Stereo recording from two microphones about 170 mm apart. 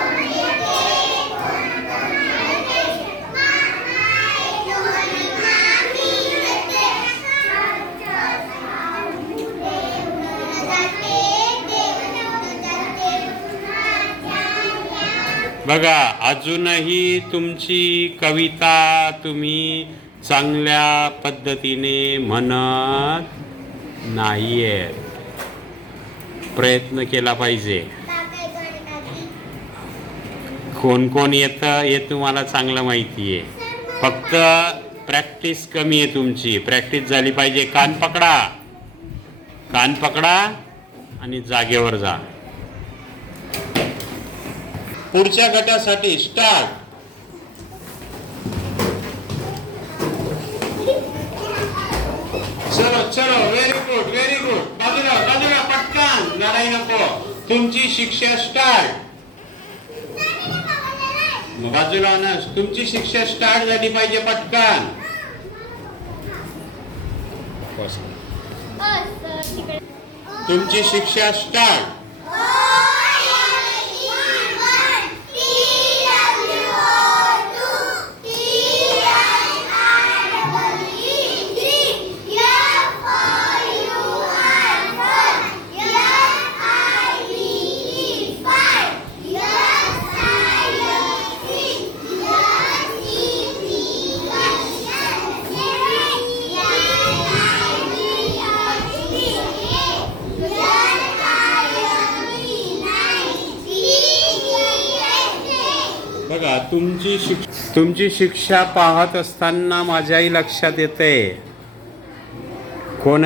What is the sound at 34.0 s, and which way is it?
Speech, 5° right (ahead or behind).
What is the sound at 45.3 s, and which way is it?
A man's voice, 60° left (ahead or behind).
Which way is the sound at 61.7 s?
85° left.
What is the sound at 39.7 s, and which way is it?
Speech, 5° right (ahead or behind).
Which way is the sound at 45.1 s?
60° left (ahead or behind).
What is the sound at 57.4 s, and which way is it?
Speech, 90° left.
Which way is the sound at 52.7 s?
75° left (ahead or behind).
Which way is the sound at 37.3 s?
5° right (ahead or behind).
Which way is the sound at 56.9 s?
85° left.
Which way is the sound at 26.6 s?
10° right (ahead or behind).